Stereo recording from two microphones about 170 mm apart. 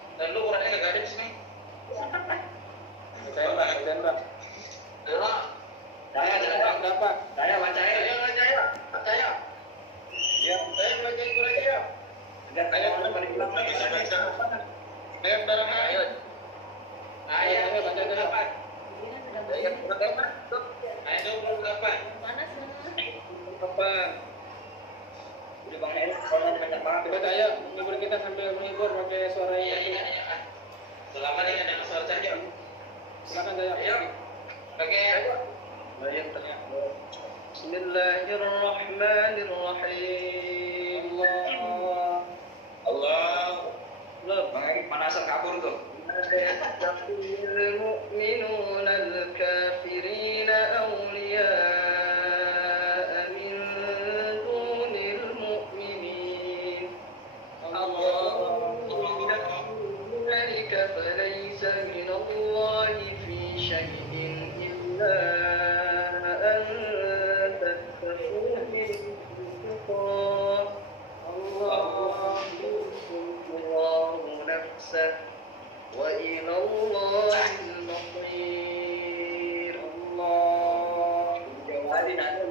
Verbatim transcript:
Dan lu kurangnya gak ada di sini. Tembak, tembak. Tembak. Saya ada berapa? Saya percaya, saya percaya, percaya. Ya, saya belajar kurangnya ya. Enggak saya balik pulang bisa baca. Saya bareng ayo. Ayo, ayo baca delapan. Saya berapa? Ayo dua puluh delapan. Mana sih? Delapan. Udah Bang Heri, kalau banyak banget. Coba ayo, menghibur kita sambil menghibur pakai suara yang. Iya, iya, iya. Selama ini ada suara saja. Silakan saya. Ayo. Pakai ayo. Baik, tanya. Bismillahirrahmanirrahim. Allah. Allah. Loh, Bang Heri mana asal kabur tuh? Yaqul mu'minuna al-kafirina awliya. فليس من الله في شيء إلا أن تتقوا بالتقى الله الله نفسه وإلى الله المصير الله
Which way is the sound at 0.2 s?
25° left (ahead or behind).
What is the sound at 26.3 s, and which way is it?
A man's voice, 25° left (ahead or behind).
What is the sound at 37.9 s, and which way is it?
A man's voice, 25° left (ahead or behind).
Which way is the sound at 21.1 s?
25° left (ahead or behind).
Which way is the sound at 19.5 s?
25° left (ahead or behind).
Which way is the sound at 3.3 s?
25° left (ahead or behind).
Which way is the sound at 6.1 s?
30° left (ahead or behind).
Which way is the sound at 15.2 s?
30° left (ahead or behind).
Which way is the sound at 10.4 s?
30° left (ahead or behind).